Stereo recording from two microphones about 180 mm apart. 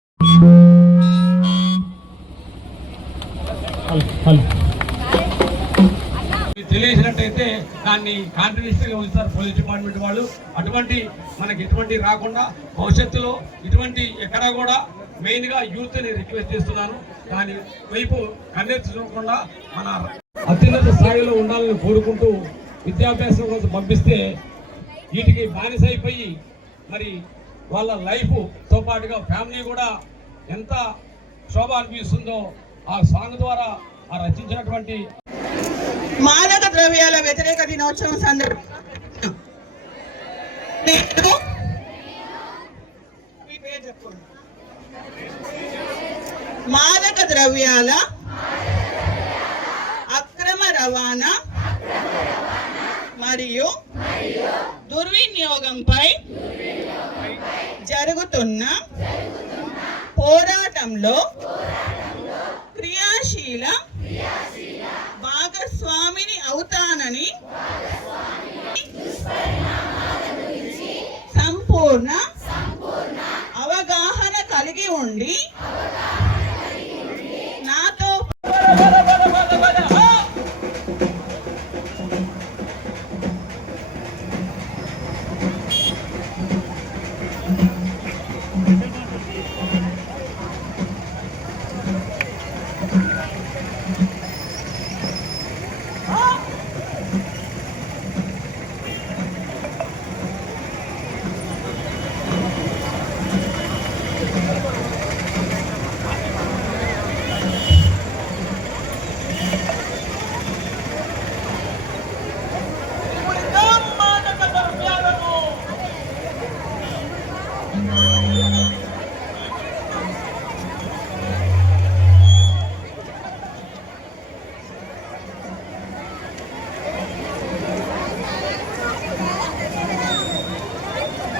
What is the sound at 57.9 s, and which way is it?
Speech, 45° left (ahead or behind).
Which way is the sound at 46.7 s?
45° left (ahead or behind).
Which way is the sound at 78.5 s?
60° right (ahead or behind).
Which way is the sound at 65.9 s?
75° left (ahead or behind).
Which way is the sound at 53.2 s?
50° left (ahead or behind).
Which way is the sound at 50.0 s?
55° left (ahead or behind).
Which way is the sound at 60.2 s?
50° left (ahead or behind).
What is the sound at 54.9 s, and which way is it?
Speech, 50° left (ahead or behind).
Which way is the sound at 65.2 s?
75° left (ahead or behind).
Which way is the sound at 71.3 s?
25° right (ahead or behind).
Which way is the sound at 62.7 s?
65° left (ahead or behind).